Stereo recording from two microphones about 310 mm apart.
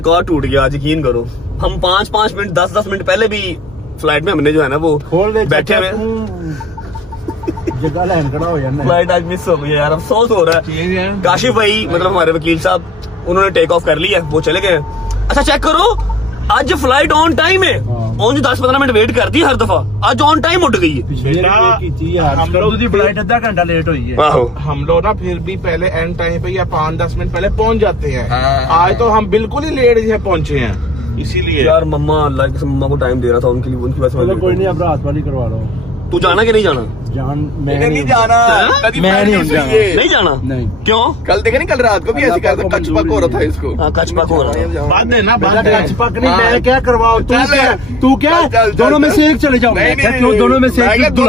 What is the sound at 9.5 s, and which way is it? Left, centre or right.
A man's voice, centre.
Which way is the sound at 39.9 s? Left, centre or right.
Centre.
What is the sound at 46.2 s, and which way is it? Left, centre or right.
Speech, centre.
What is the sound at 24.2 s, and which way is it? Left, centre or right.
Speech, centre.